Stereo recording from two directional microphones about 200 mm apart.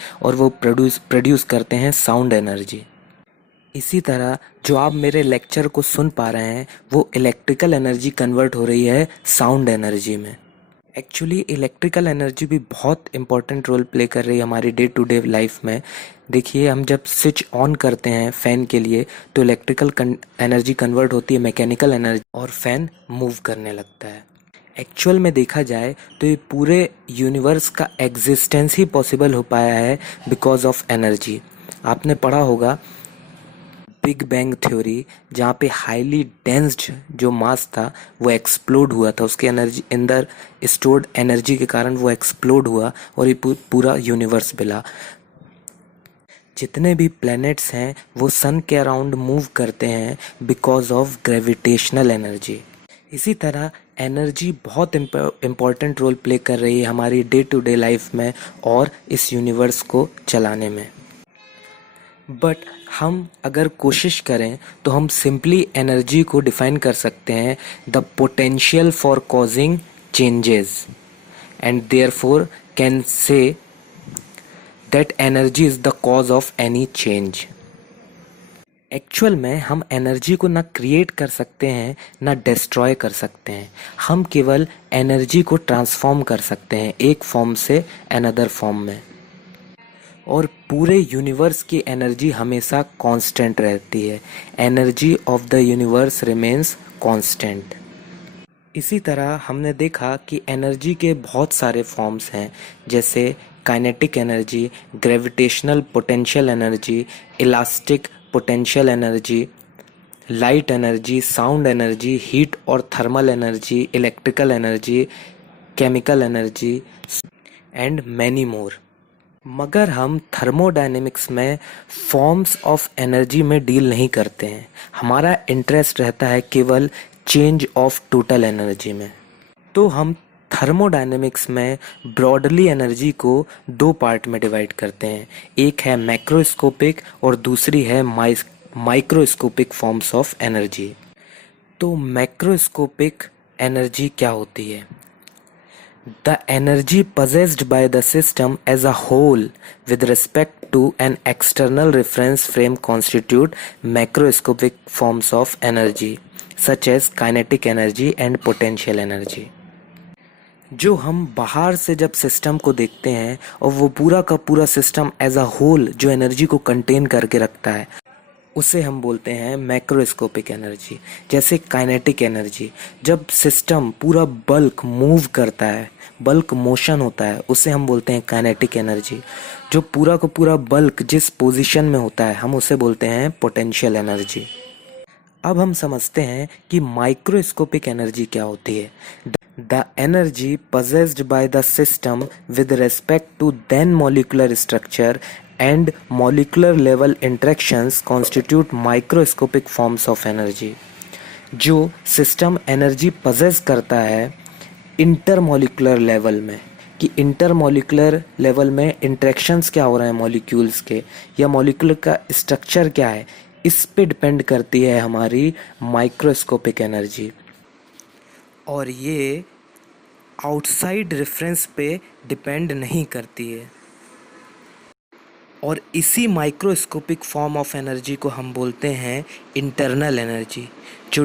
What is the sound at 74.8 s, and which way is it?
Speech, 40° left (ahead or behind).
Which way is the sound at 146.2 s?
45° left (ahead or behind).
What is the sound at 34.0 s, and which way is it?
Speech, 45° left (ahead or behind).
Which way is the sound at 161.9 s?
45° left (ahead or behind).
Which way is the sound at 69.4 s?
40° left (ahead or behind).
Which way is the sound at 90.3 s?
40° left (ahead or behind).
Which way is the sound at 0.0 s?
35° left (ahead or behind).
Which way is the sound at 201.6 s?
40° left (ahead or behind).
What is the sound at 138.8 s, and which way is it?
Speech, 40° left (ahead or behind).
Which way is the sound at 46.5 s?
35° left (ahead or behind).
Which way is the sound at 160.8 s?
40° left (ahead or behind).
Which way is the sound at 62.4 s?
40° left (ahead or behind).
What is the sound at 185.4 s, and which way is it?
Speech, 40° left (ahead or behind).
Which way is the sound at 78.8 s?
40° left (ahead or behind).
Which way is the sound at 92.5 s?
35° left (ahead or behind).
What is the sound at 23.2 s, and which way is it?
Speech, 40° left (ahead or behind).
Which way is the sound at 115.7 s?
35° left (ahead or behind).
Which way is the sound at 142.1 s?
40° left (ahead or behind).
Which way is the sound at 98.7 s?
40° left (ahead or behind).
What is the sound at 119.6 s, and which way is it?
A man's voice, 40° left (ahead or behind).